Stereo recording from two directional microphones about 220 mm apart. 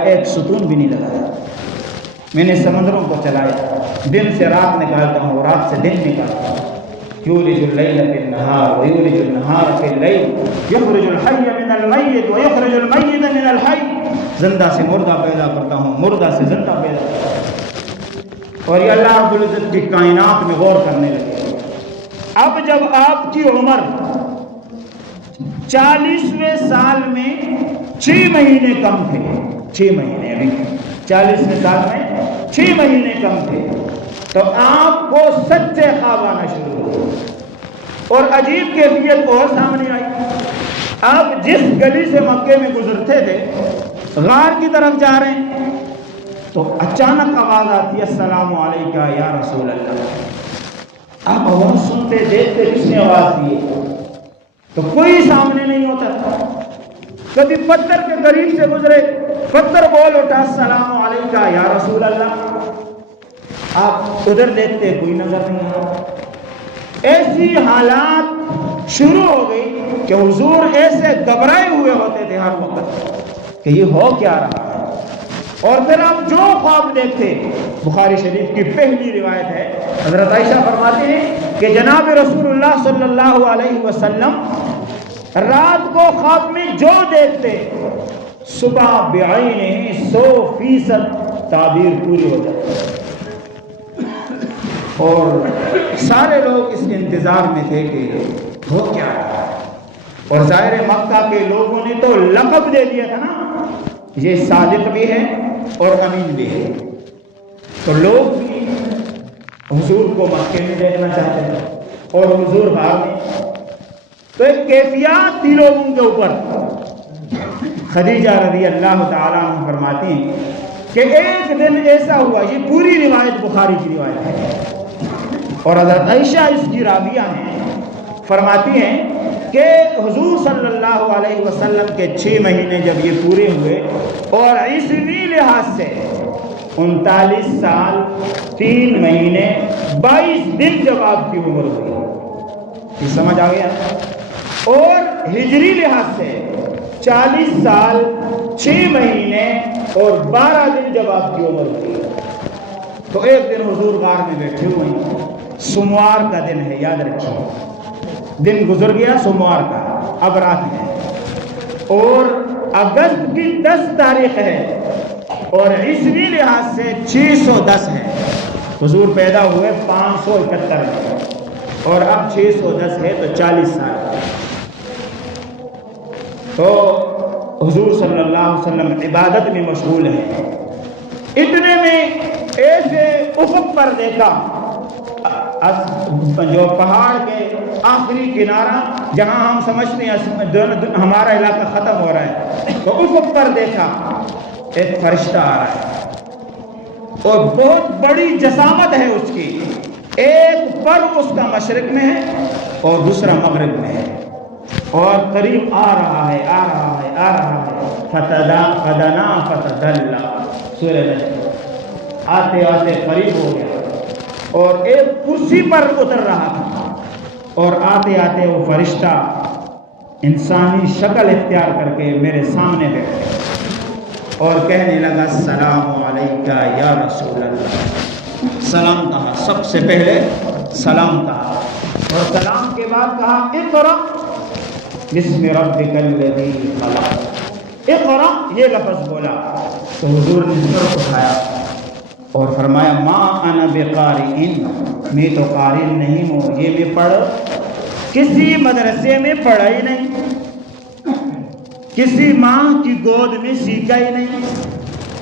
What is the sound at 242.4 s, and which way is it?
A man's voice, 40° right (ahead or behind).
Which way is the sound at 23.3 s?
45° right (ahead or behind).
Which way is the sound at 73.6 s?
45° right (ahead or behind).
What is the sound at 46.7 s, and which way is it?
A man's voice, 45° right (ahead or behind).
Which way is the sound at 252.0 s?
45° right (ahead or behind).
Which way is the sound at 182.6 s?
45° right (ahead or behind).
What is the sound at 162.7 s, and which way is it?
A man's voice, 45° right (ahead or behind).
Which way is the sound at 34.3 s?
40° right (ahead or behind).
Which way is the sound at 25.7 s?
45° right (ahead or behind).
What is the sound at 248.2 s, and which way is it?
Speech, 45° right (ahead or behind).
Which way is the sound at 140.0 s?
45° right (ahead or behind).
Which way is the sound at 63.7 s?
50° right (ahead or behind).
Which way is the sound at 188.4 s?
50° right (ahead or behind).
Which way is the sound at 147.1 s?
50° right (ahead or behind).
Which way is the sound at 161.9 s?
45° right (ahead or behind).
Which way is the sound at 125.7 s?
45° right (ahead or behind).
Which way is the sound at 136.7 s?
45° right (ahead or behind).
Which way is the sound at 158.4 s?
45° right (ahead or behind).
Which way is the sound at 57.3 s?
55° right (ahead or behind).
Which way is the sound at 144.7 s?
45° right (ahead or behind).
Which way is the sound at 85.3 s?
45° right (ahead or behind).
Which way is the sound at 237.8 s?
45° right (ahead or behind).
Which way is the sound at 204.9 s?
45° right (ahead or behind).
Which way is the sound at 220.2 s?
45° right (ahead or behind).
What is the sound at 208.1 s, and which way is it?
A man's voice, 45° right (ahead or behind).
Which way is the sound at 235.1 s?
40° right (ahead or behind).